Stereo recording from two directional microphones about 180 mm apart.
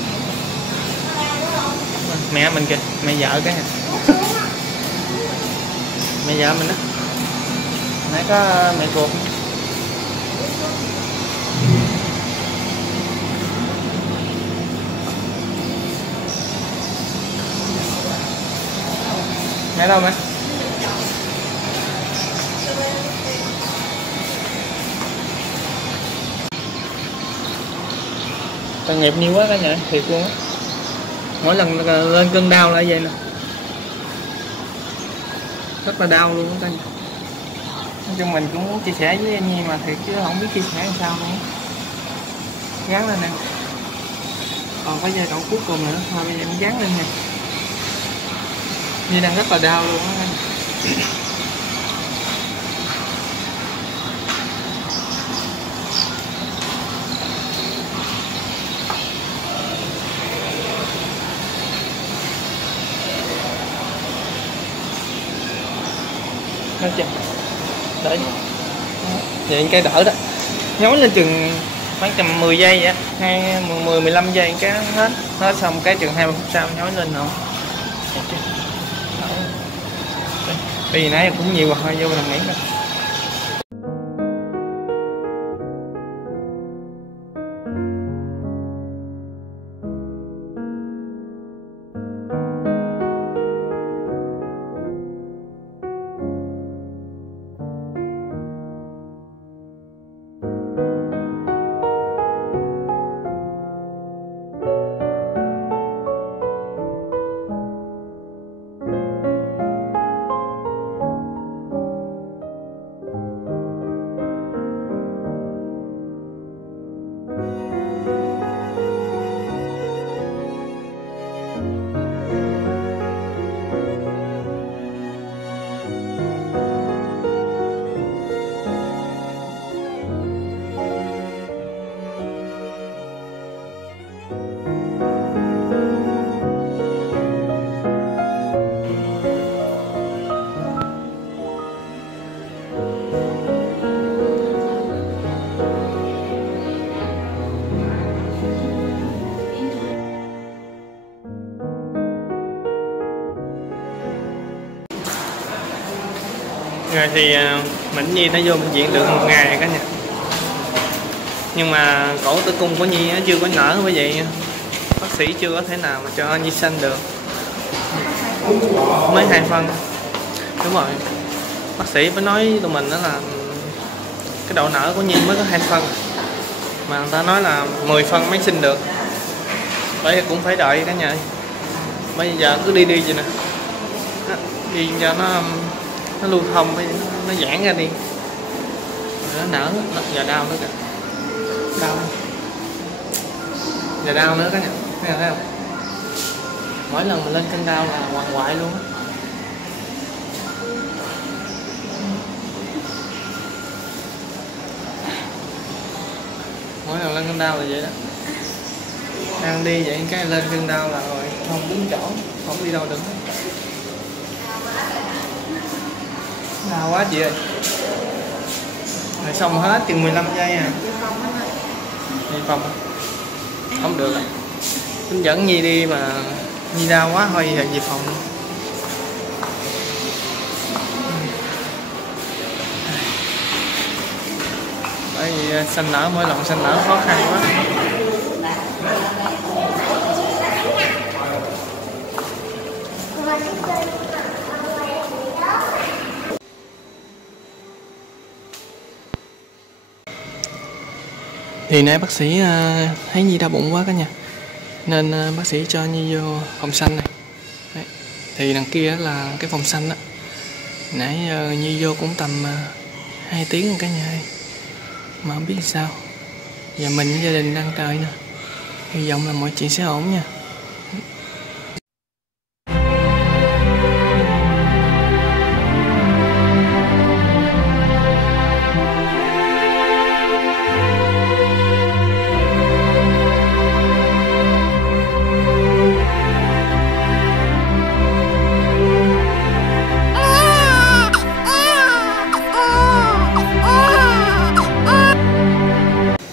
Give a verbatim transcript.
Mẹ mình kìa, mẹ vợ cái mẹ vợ mình đó, mẹ có mẹ ruột. Mẹ đâu mẹ? Tội nghiệp nhiều quá cả nhà, thiệt luôn á. Mỗi lần lên cơn đau là vậy nè, rất là đau luôn á cả nhà. Nói chung mình cũng muốn chia sẻ với anh Nhi mà thiệt chứ không biết chia sẻ làm sao luôn. Gắn lên nè, còn có giai đoạn cuối cùng nữa thôi, bây giờ em gắn lên nè. Nhi đang rất là đau luôn á. Nói chưa? Đợi vậy cây đỡ đó. Nhói lên chừng khoảng tầm mười giây vậy, hai mười mười lăm giây cái hết. Hết xong cái chừng hai mươi phút sau nhói lên nữa. Vì nãy cũng nhiều rồi, vô nằm nghỉ rồi. Rồi thì Mẫn Nhi đã vô bệnh viện được một ngày cả nhà. Nhưng mà cổ tử cung của Nhi nó chưa có nở, bởi vậy bác sĩ chưa có thể nào mà cho Nhi sanh được. Mới hai phân. Đúng rồi. Bác sĩ mới nói với tụi mình đó là cái độ nở của Nhi mới có hai phân. Mà người ta nói là mười phân mới sinh được. Bởi vậy cũng phải đợi cả nhà. Bây giờ cứ đi đi vậy nè. Đi cho nó nó lưu thông, nó giãn ra đi, nó nở, giờ đau nữa kìa, đau, giờ đau nữa cả nhà, thấy không? Mỗi lần mình lên cơn đau là hoàng hoại luôn á. Mỗi lần lên cơn đau là vậy đó, đang đi vậy cái lên cơn đau là rồi không đứng chỗ, không đi đâu được. Đau quá chị ơi. Rồi xong hết chừng mười lăm giây à. Đi phòng không được à. Tính dẫn Nhi đi mà Nhi đau quá thôi giờ về phòng. Bởi vì sanh nở, mỗi lần sanh nở khó khăn quá. Thì nãy bác sĩ thấy Nhi đau bụng quá cả nhà, nên bác sĩ cho Nhi vô phòng xanh này. Đấy. Thì đằng kia là cái phòng xanh đó. Nãy Nhi vô cũng tầm hai tiếng rồi cả nhà ơi. Mà không biết sao. Giờ mình với gia đình đang đợi nè. Hy vọng là mọi chuyện sẽ ổn nha.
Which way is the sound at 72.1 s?
10° right (ahead or behind).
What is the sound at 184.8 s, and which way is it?
Speech, 5° right (ahead or behind).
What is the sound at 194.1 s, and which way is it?
Speech, 10° right (ahead or behind).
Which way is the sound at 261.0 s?
5° right (ahead or behind).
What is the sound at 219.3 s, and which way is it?
Speech, 10° right (ahead or behind).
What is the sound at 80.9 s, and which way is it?
Speech, 5° right (ahead or behind).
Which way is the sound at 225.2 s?
5° right (ahead or behind).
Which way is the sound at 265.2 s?
10° right (ahead or behind).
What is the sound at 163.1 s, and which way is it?
Speech, 10° right (ahead or behind).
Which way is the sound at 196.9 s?
15° right (ahead or behind).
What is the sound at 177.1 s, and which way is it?
Speech, 5° right (ahead or behind).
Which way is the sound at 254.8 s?
10° right (ahead or behind).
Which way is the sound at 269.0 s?
15° right (ahead or behind).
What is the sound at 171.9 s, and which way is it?
Speech, 5° right (ahead or behind).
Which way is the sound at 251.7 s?
20° right (ahead or behind).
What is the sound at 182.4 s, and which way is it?
Speech, 5° right (ahead or behind).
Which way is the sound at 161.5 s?
5° right (ahead or behind).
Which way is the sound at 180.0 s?
Centre (ahead or behind).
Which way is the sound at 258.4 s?
5° right (ahead or behind).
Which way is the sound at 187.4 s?
5° right (ahead or behind).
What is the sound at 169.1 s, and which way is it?
Speech, 5° right (ahead or behind).